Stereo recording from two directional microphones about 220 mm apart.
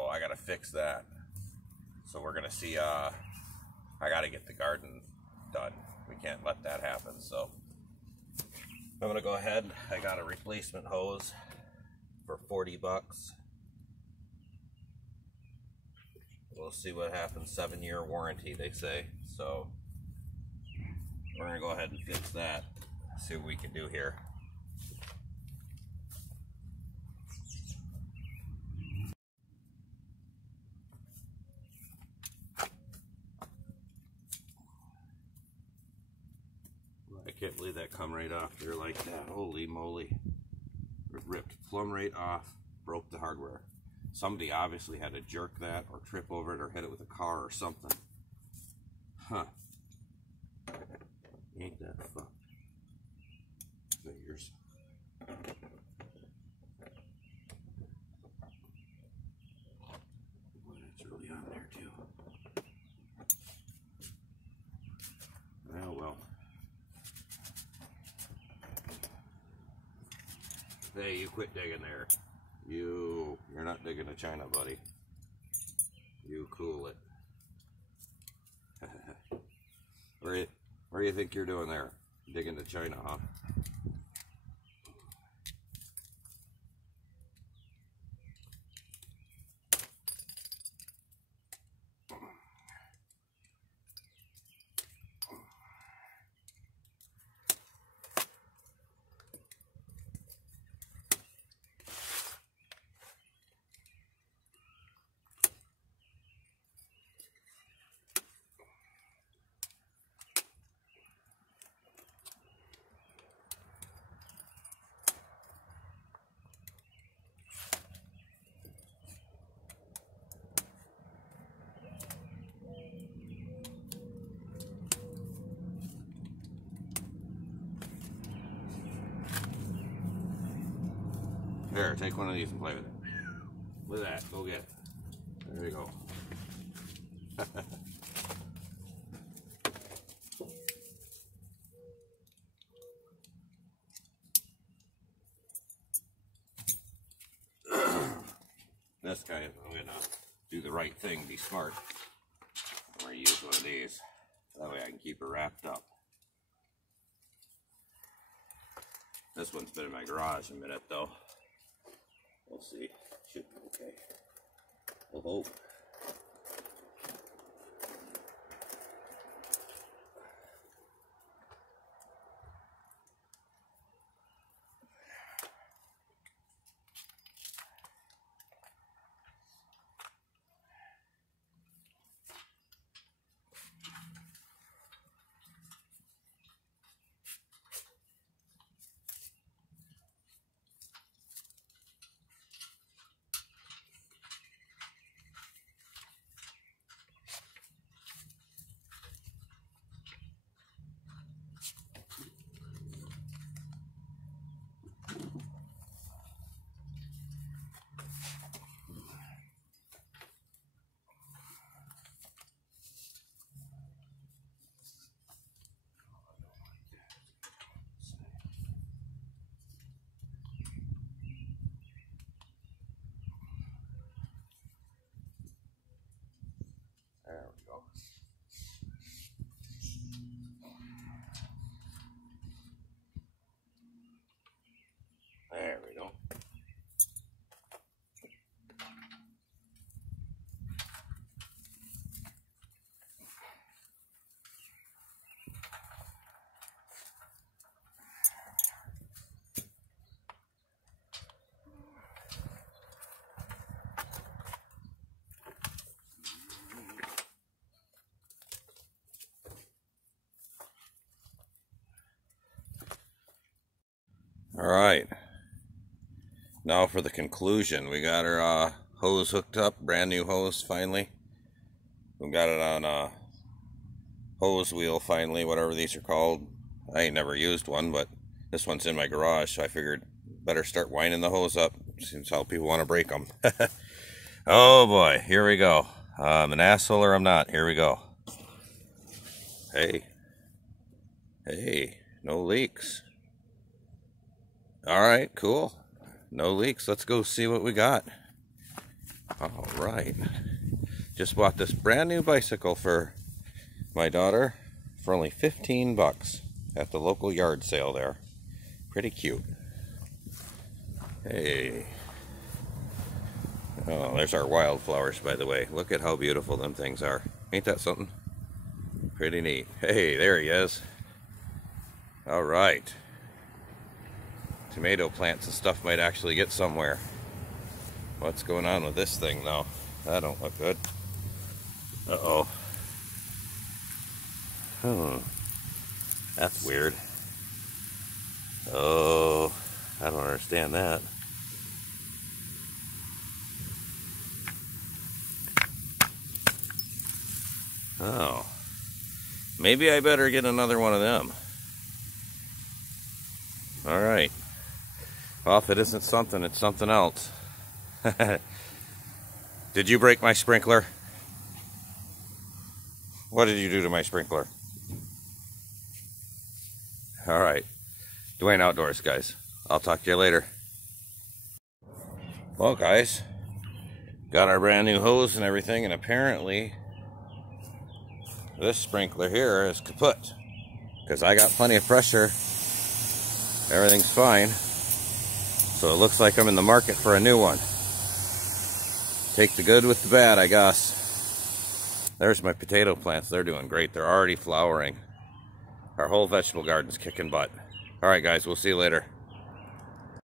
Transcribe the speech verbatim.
Oh, I gotta fix that. So we're gonna see, uh, I gotta get the garden done. We can't let that happen, so I'm gonna go ahead. I got a replacement hose for forty bucks. We'll see what happens. Seven year warranty, they say. So we're gonna go ahead and fix that. See what we can do here. I can't believe that come right off there like that. Holy moly. It ripped plumb right off, broke the hardware. Somebody obviously had to jerk that or trip over it or hit it with a car or something. Huh. Ain't that fucked. Figures. Boy, that's really on there too. Well, well. Hey, you quit digging there. You, you're not digging to China, buddy. You cool it. Where you, where you think you're doing there? Digging to China, huh? There, take one of these and play with it. Look at that, go get it. There you go. This guy, I'm gonna do the right thing, be smart. I'm gonna use one of these. That way I can keep her wrapped up. This one's been in my garage a minute though. We'll see. Should be okay. We'll hope. There we go. There we go. All right, now for the conclusion. We got our uh, hose hooked up, brand new hose finally. We got it on a hose wheel finally, whatever these are called. I ain't never used one, but this one's in my garage, so I figured better start winding the hose up. Seems how people want to break them. Oh boy, here we go. I'm an asshole or I'm not. Here we go. Hey, hey, no leaks. All right, cool. No leaks. Let's go see what we got. All right. Just bought this brand new bicycle for my daughter for only fifteen bucks at the local yard sale there. Pretty cute. Hey. Oh, there's our wildflowers, by the way. Look at how beautiful them things are. Ain't that something? Pretty neat. Hey, there he is. All right. Tomato plants and stuff might actually get somewhere. What's going on with this thing though? That don't look good. Uh-oh. Hmm. That's weird. Oh, I don't understand that. Oh. Maybe I better get another one of them. All right. Well, if it isn't something, it's something else. Did you break my sprinkler? What did you do to my sprinkler? All right. Dwayne Outdoors, guys. I'll talk to you later. Well, guys, got our brand new hose and everything, and apparently this sprinkler here is kaput. Because I got plenty of pressure. Everything's fine. So it looks like I'm in the market for a new one. Take the good with the bad, I guess. There's my potato plants. They're doing great. They're already flowering. Our whole vegetable garden's kicking butt. All right, guys, we'll see you later.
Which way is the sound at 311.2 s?
Centre (ahead or behind).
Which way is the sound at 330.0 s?
5° left (ahead or behind).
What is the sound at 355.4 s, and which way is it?
Speech, 10° left (ahead or behind).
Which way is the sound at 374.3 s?
10° right (ahead or behind).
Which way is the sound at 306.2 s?
5° right (ahead or behind).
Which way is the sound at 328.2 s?
Centre (ahead or behind).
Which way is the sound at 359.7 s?
Centre (ahead or behind).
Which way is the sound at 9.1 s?
Centre (ahead or behind).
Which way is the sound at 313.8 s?
5° right (ahead or behind).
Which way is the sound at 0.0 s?
Centre (ahead or behind).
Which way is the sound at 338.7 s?
Centre (ahead or behind).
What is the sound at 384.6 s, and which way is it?
Spray, 30° right (ahead or behind).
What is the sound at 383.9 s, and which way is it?
Speech, 10° right (ahead or behind).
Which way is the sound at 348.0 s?
10° left (ahead or behind).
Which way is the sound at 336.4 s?
10° left (ahead or behind).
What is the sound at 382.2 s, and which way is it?
Spray, 30° right (ahead or behind).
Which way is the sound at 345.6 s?
10° left (ahead or behind).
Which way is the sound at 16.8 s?
5° right (ahead or behind).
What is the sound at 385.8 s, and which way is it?
Speech, 10° right (ahead or behind).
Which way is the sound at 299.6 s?
5° left (ahead or behind).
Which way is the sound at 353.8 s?
Centre (ahead or behind).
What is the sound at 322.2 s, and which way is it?
Speech, centre (ahead or behind).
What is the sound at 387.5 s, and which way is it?
Spray, 25° right (ahead or behind).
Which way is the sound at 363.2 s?
Centre (ahead or behind).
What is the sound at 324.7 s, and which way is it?
Speech, 5° left (ahead or behind).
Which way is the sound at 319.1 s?
Centre (ahead or behind).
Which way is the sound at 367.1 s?
10° left (ahead or behind).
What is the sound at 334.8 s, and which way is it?
Speech, 5° left (ahead or behind).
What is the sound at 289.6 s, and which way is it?
Speech, centre (ahead or behind).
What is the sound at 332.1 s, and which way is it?
Speech, 20° left (ahead or behind).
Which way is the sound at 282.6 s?
Centre (ahead or behind).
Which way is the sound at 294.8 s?
Centre (ahead or behind).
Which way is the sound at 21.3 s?
Centre (ahead or behind).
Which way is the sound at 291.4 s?
Centre (ahead or behind).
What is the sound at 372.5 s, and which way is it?
Speech, 5° right (ahead or behind).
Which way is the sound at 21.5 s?
10° left (ahead or behind).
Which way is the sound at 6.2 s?
Centre (ahead or behind).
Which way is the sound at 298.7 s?
10° left (ahead or behind).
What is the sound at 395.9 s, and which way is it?
Speech, 5° right (ahead or behind).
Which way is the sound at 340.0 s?
5° left (ahead or behind).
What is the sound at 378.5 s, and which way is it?
Speech, 5° right (ahead or behind).